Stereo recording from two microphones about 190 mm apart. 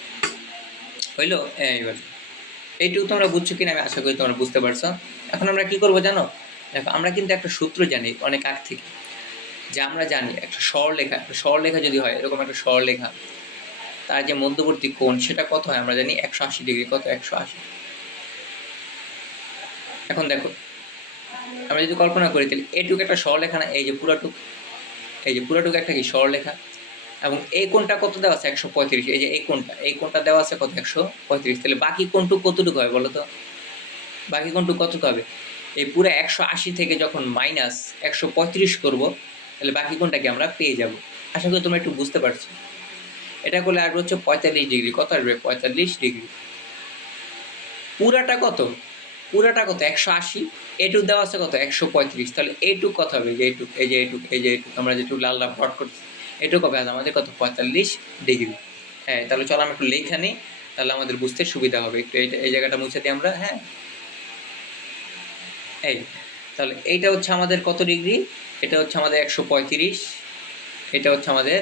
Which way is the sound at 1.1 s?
55° left (ahead or behind).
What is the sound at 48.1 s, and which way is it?
Speech, 45° left (ahead or behind).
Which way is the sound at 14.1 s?
50° left (ahead or behind).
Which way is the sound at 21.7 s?
50° left (ahead or behind).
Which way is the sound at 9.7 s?
50° left (ahead or behind).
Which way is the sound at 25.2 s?
50° left (ahead or behind).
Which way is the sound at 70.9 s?
50° left (ahead or behind).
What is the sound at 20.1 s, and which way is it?
Speech, 50° left (ahead or behind).